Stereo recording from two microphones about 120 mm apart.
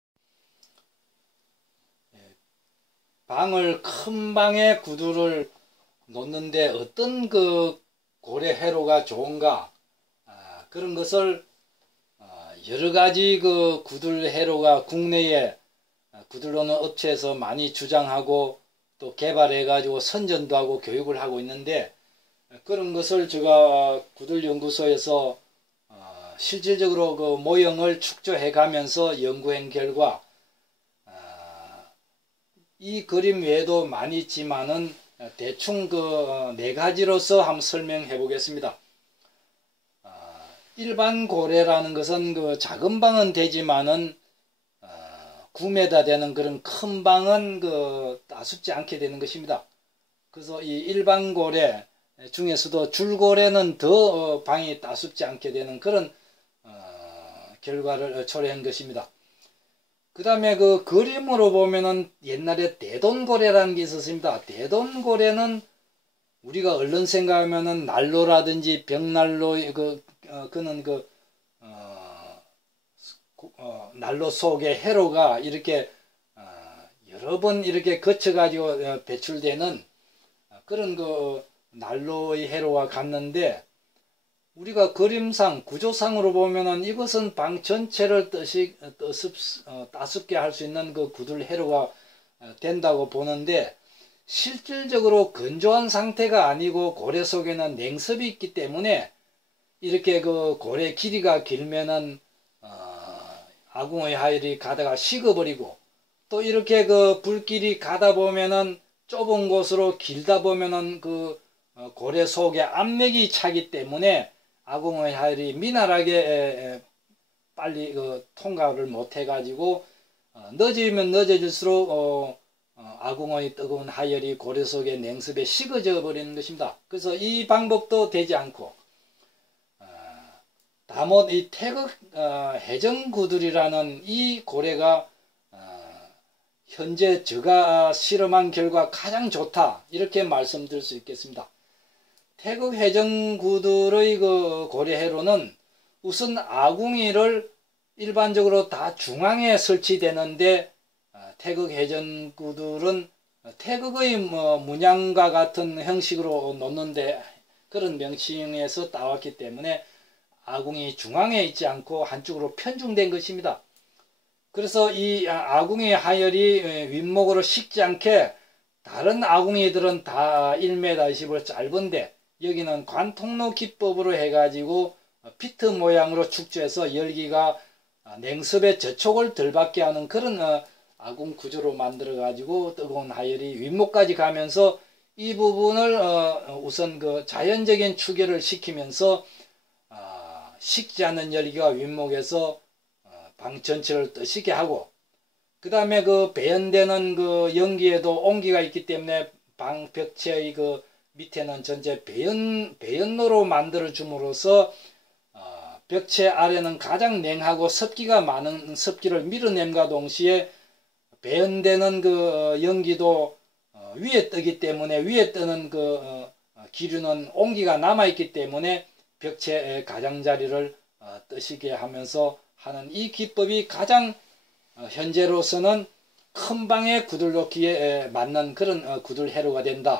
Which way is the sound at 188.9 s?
25° right (ahead or behind).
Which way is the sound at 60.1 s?
30° right (ahead or behind).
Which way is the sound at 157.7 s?
50° right (ahead or behind).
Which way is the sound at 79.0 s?
30° right (ahead or behind).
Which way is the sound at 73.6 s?
15° right (ahead or behind).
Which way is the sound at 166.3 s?
20° right (ahead or behind).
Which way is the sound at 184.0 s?
25° right (ahead or behind).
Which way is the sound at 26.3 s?
35° right (ahead or behind).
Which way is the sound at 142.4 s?
30° right (ahead or behind).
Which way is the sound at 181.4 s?
45° right (ahead or behind).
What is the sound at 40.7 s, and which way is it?
Speech, 15° right (ahead or behind).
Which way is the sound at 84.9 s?
25° right (ahead or behind).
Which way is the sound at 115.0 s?
20° right (ahead or behind).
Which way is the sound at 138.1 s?
25° right (ahead or behind).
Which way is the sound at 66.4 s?
30° right (ahead or behind).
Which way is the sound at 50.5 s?
30° right (ahead or behind).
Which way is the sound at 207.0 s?
30° right (ahead or behind).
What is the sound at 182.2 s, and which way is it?
Speech, 25° right (ahead or behind).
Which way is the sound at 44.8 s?
30° right (ahead or behind).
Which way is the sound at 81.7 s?
25° right (ahead or behind).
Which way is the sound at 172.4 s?
25° right (ahead or behind).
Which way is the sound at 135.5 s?
35° right (ahead or behind).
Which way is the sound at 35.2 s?
35° right (ahead or behind).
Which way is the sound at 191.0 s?
20° right (ahead or behind).